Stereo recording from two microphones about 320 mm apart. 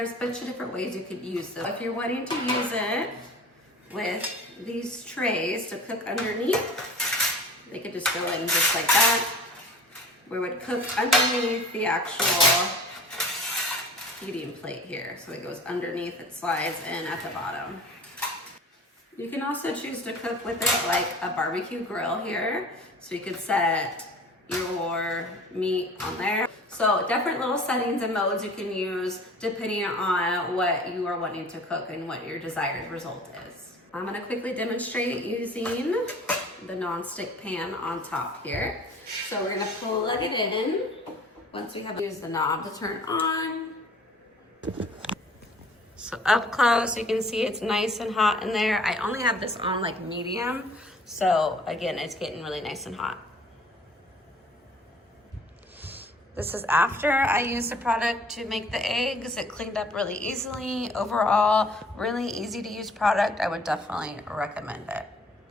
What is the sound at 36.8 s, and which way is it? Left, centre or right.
Speech, centre.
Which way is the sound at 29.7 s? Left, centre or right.
Centre.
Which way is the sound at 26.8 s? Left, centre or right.
Centre.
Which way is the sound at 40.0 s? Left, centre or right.
Centre.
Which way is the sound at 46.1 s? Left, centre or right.
Centre.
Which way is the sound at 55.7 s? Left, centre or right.
Centre.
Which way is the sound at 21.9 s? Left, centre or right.
Centre.